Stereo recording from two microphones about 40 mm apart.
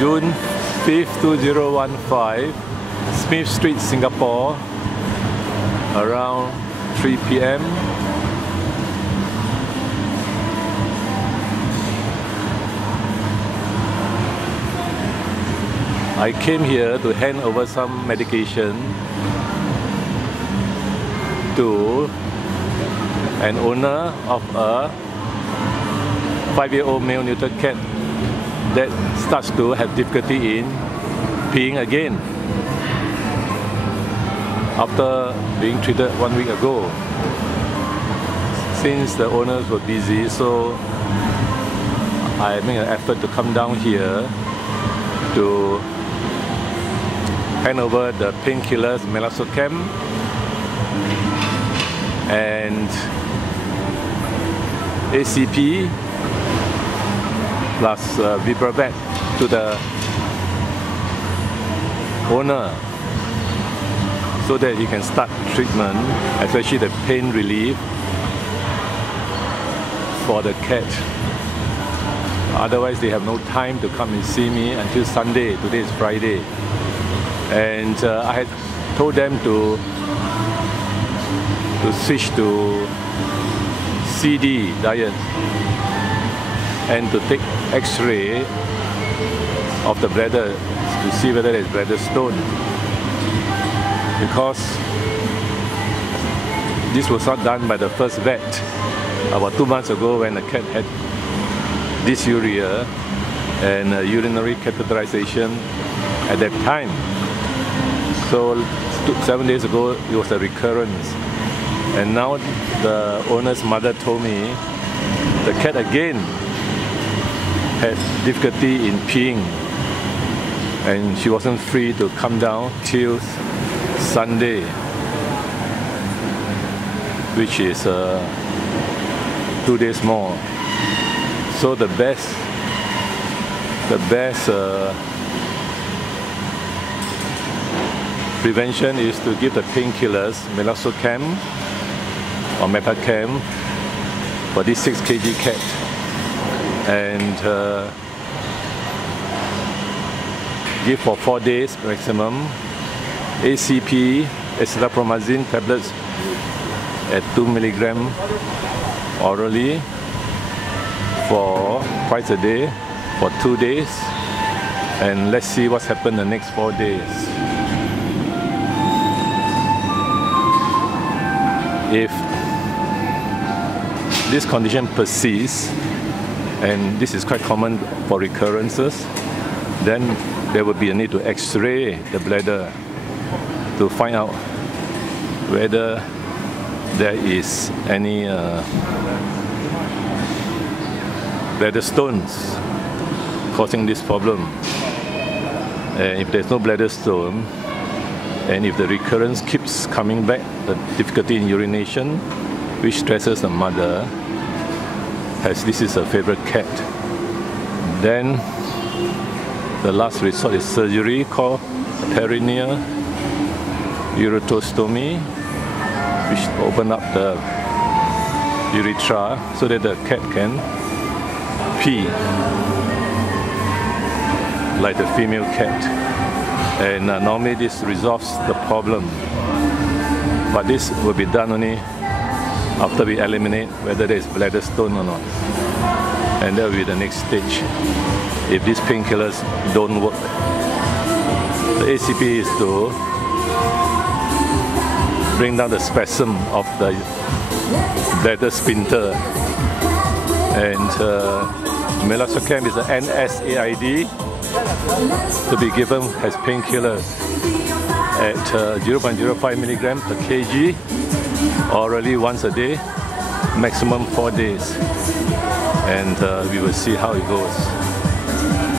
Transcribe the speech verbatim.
June fifth, two thousand fifteen, Smith Street, Singapore, around three p m I came here to hand over some medication to an owner of a five-year-old male neuter cat that starts to have difficulty in peeing again after being treated one week ago. Since the owners were busy, so I made an effort to come down here to hand over the painkillers Meloxicam and A C P plus uh, Vibravet to the owner so that he can start treatment, especially the pain relief for the cat. Otherwise they have no time to come and see me until Sunday. Today is Friday, and uh, I had told them to to switch to C D diet and to take X-ray of the bladder to see whether there is bladder stone, because this was not done by the first vet about two months ago when the cat had dysuria and uh, urinary catheterization at that time. So seven days ago it was a recurrence, and now the owner's mother told me the cat again had difficulty in peeing and she wasn't free to come down till Sunday, which is uh, two days more. So the best, the best uh, prevention is to give the painkillers Meloxicam or Mepacam for this six kilogram cat, and uh, give for four days maximum A C P, acetapromazine tablets at two milligrams orally for twice a day for two days, and let's see what's happened the next four days. If this condition persists, and this is quite common for recurrences, then there will be a need to X-ray the bladder to find out whether there is any uh, bladder stones causing this problem. And if there's no bladder stone, and if the recurrence keeps coming back, the difficulty in urination, which stresses the mother, as this is a favorite cat, then the last resort is surgery called perineal ureterostomy, which open up the urethra so that the cat can pee like the female cat. And uh, normally this resolves the problem, but this will be done only after we eliminate whether there is bladder stone or not, and that will be the next stage if these painkillers don't work. The A C P is to bring down the spasm of the bladder sphincter, and uh, Meloxicam is the N SAID to be given as painkillers at uh, zero point zero five milligrams per kg orally once a day, maximum four days, and uh, we will see how it goes.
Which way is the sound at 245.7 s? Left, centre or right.
Centre.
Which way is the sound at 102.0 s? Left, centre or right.
Centre.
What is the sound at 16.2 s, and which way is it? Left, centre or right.
Speech, centre.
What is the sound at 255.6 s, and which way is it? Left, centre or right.
Speech, centre.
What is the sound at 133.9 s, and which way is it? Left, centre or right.
Speech, centre.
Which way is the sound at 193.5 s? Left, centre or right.
Centre.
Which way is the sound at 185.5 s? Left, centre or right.
Centre.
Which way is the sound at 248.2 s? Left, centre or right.
Centre.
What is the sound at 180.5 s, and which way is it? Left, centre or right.
Speech, centre.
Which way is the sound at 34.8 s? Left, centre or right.
Centre.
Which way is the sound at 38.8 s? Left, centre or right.
Centre.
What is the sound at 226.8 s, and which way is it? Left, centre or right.
Speech, centre.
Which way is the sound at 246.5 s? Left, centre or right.
Centre.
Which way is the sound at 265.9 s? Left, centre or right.
Centre.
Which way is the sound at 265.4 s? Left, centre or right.
Left.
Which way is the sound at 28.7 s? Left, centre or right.
Centre.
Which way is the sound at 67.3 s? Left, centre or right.
Centre.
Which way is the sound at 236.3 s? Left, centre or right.
Centre.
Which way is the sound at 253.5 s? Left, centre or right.
Centre.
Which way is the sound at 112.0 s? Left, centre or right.
Centre.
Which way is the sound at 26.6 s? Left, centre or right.
Centre.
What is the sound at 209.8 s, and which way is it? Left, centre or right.
Speech, centre.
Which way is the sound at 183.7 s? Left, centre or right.
Centre.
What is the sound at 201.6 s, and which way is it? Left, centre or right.
Speech, centre.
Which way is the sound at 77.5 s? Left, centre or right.
Centre.